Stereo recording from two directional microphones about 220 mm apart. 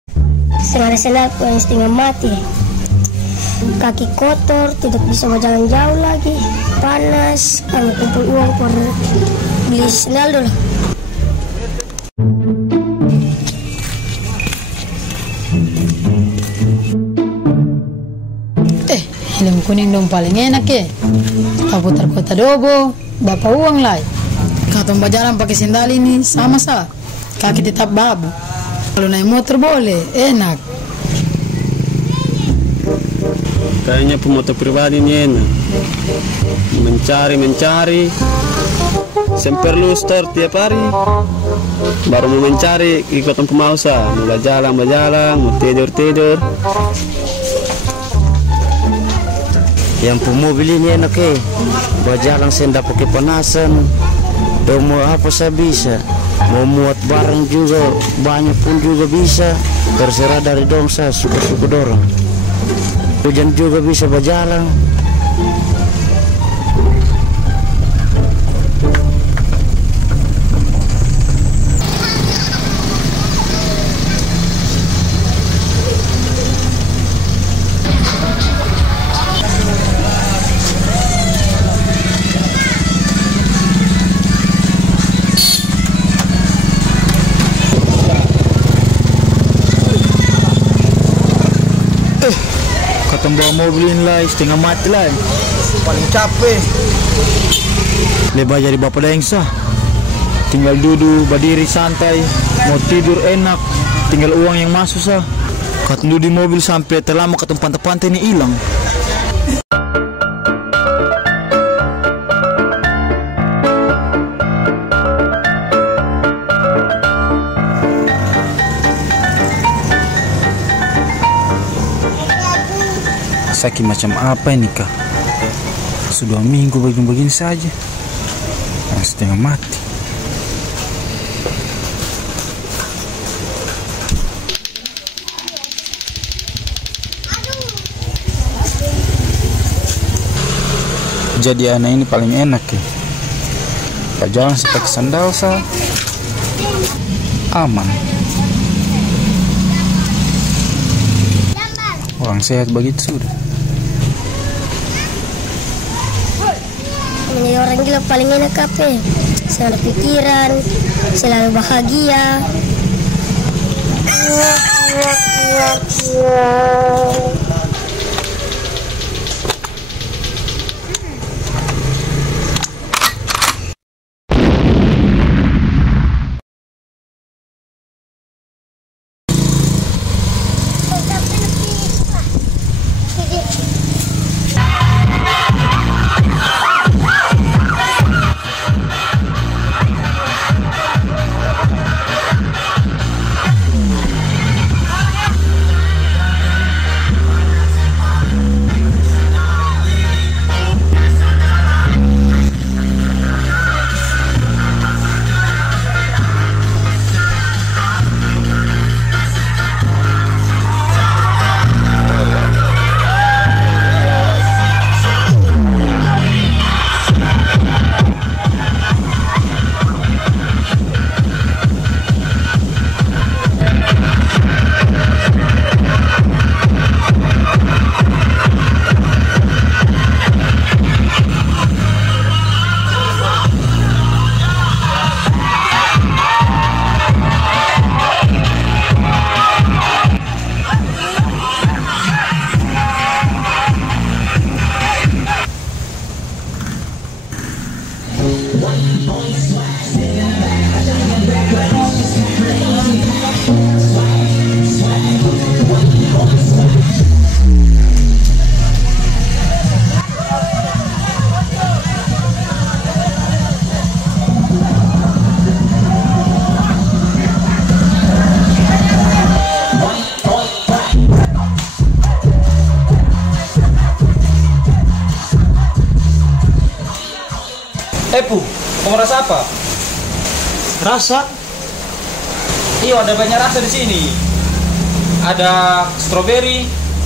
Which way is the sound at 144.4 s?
15° left (ahead or behind).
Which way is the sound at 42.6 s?
40° left (ahead or behind).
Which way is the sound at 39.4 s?
35° left (ahead or behind).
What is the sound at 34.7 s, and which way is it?
Speech, 45° left (ahead or behind).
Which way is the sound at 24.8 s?
45° left (ahead or behind).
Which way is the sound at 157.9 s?
50° left (ahead or behind).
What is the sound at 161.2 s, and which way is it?
Speech, 50° left (ahead or behind).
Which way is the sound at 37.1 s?
45° left (ahead or behind).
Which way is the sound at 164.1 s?
35° right (ahead or behind).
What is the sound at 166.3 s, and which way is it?
Music, centre (ahead or behind).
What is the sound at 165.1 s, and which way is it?
Chicken, 35° right (ahead or behind).